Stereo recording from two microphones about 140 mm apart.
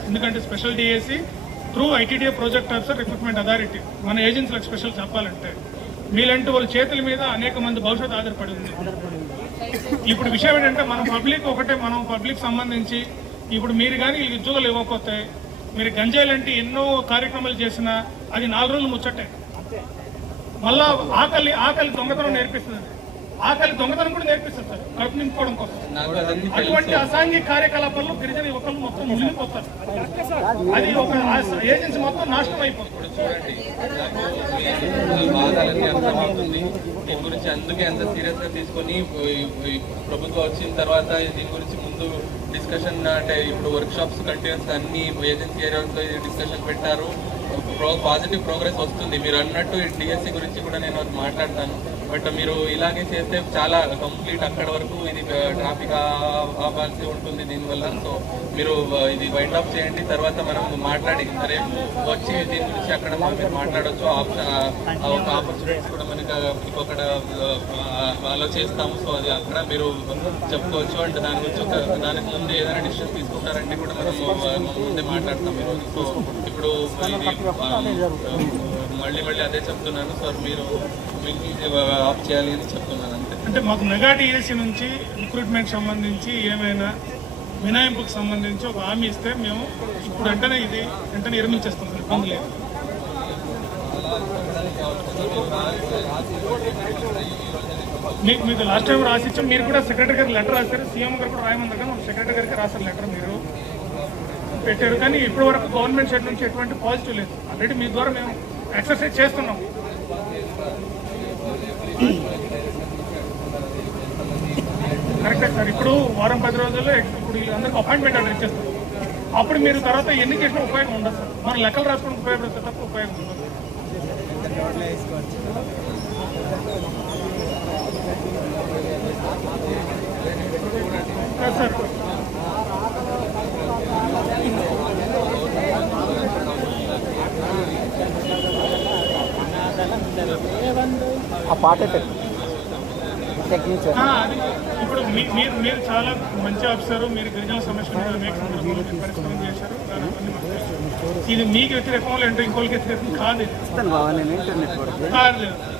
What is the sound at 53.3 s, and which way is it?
A man's voice, 10° right (ahead or behind).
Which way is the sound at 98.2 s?
10° right (ahead or behind).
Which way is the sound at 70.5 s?
Centre (ahead or behind).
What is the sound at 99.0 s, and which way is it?
Speech, 25° right (ahead or behind).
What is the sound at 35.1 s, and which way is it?
A man's voice, 25° right (ahead or behind).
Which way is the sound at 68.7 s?
Centre (ahead or behind).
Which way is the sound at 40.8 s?
30° right (ahead or behind).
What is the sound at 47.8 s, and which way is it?
A man's voice, 10° right (ahead or behind).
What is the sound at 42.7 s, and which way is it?
Speech, 15° right (ahead or behind).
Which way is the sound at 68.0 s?
Centre (ahead or behind).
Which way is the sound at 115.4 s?
25° right (ahead or behind).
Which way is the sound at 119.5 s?
25° right (ahead or behind).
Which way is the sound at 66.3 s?
Centre (ahead or behind).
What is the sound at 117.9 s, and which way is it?
Speech, 25° right (ahead or behind).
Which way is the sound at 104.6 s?
25° right (ahead or behind).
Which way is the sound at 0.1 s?
5° right (ahead or behind).